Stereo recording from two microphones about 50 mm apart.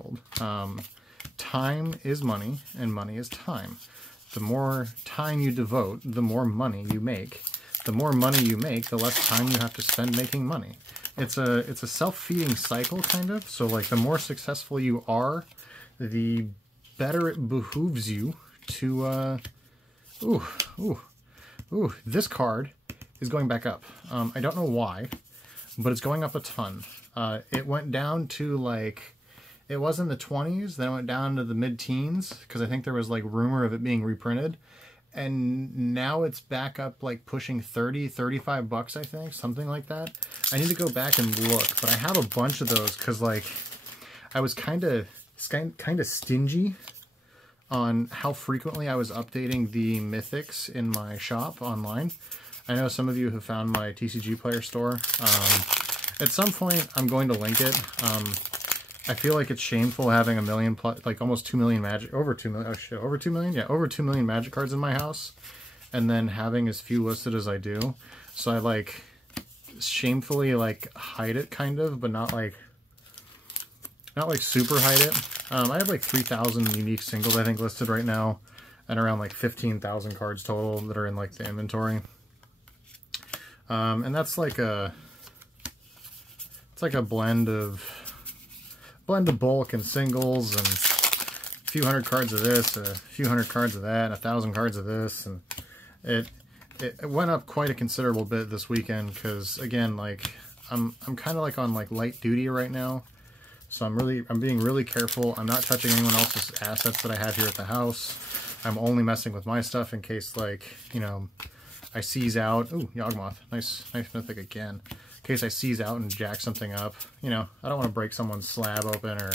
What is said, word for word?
Um, time is money, and money is time. The more time you devote, the more money you make. The more money you make, the less time you have to spend making money. It's a it's a self-feeding cycle, kind of. So, like, the more successful you are, the better it behooves you to... Uh, ooh, ooh, ooh, this card is going back up. Um, I don't know why, but it's going up a ton. Uh, it went down to, like... It was in the twenties, then it went down to the mid-teens, because I think there was, like, rumor of it being reprinted. And now it's back up, like, pushing thirty, thirty-five bucks, I think, something like that. I need to go back and look, but I have a bunch of those, because, like, I was kind of kind of stingy on how frequently I was updating the mythics in my shop online. I know some of you have found my T C G Player store. Um, at some point, I'm going to link it. Um... I feel like it's shameful having a million plus, like almost two million magic, over two million, oh shit, over two million? Yeah, over two million magic cards in my house, and then having as few listed as I do. So I like shamefully like hide it kind of, but not like, not like super hide it. Um, I have like three thousand unique singles I think listed right now, and around like fifteen thousand cards total that are in like the inventory. Um, and that's like a, it's like a blend of, blend of bulk and singles, and a few hundred cards of this, a few hundred cards of that, and a thousand cards of this, and it it went up quite a considerable bit this weekend because, again, like I'm I'm kind of like on like light duty right now, so I'm really I'm being really careful. I'm not touching anyone else's assets that I have here at the house. I'm only messing with my stuff in case, like, you know, I seize out. Ooh, Yawgmoth, nice nice mythic again. In case I seize out and jack something up, you know, I don't want to break someone's slab open or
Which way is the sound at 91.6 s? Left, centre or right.
Left.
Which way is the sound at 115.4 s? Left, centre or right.
Centre.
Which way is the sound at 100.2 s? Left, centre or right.
Centre.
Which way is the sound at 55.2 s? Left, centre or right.
Centre.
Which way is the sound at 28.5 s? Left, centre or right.
Centre.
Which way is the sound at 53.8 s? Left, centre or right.
Left.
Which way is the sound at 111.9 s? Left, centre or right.
Centre.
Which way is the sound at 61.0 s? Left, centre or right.
Right.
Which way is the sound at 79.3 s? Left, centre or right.
Left.